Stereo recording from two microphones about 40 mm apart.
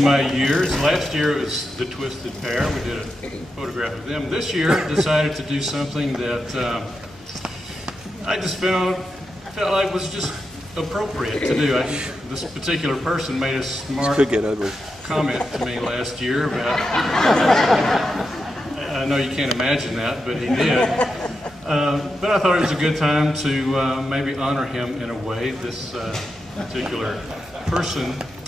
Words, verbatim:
My years, last year it was the Twisted Pair. We did a photograph of them. This year I decided to do something that uh, I just found, felt like was just appropriate to do. I, this particular person made a smart comment to me last year about, I know you can't imagine that, but he did. Uh, but I thought it was a good time to uh, maybe honor him in a way. This uh, particular person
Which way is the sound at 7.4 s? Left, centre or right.
Centre.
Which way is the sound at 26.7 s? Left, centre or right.
Centre.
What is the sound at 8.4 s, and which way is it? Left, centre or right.
A man's voice, centre.